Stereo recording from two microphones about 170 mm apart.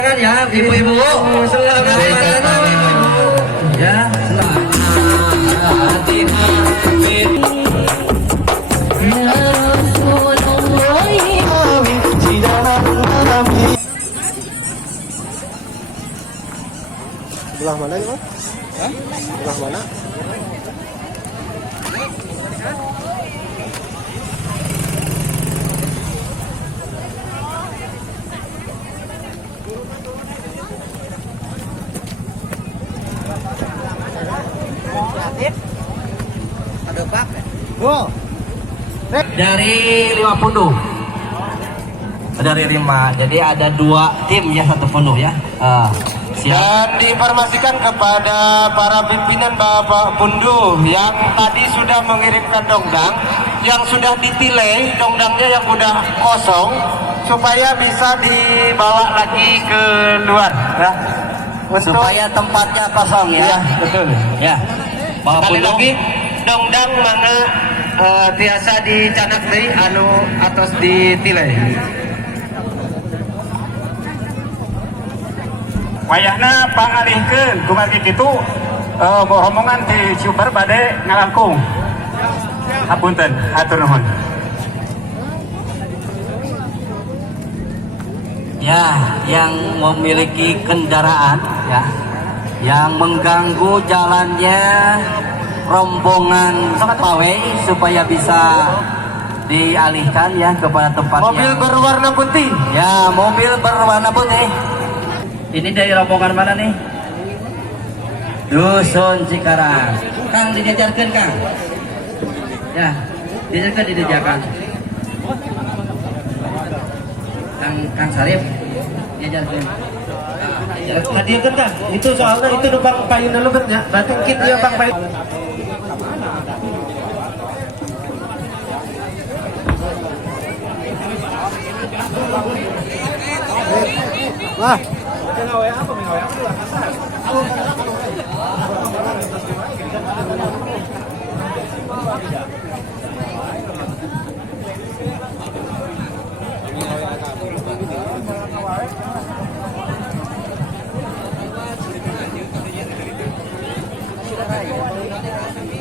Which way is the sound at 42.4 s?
15° right (ahead or behind).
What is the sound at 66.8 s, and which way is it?
A man's voice, 50° right (ahead or behind).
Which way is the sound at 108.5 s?
20° right (ahead or behind).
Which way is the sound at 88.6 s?
30° right (ahead or behind).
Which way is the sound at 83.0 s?
10° right (ahead or behind).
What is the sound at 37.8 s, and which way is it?
Vehicle, 30° right (ahead or behind).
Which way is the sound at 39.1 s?
10° right (ahead or behind).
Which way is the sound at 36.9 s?
60° right (ahead or behind).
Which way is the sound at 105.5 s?
5° left (ahead or behind).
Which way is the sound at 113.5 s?
60° right (ahead or behind).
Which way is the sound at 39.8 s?
Centre (ahead or behind).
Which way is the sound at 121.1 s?
40° right (ahead or behind).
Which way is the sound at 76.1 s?
10° left (ahead or behind).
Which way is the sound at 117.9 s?
55° right (ahead or behind).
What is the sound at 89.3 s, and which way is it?
A man's voice, 30° right (ahead or behind).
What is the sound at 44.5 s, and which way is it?
A man's voice, 40° right (ahead or behind).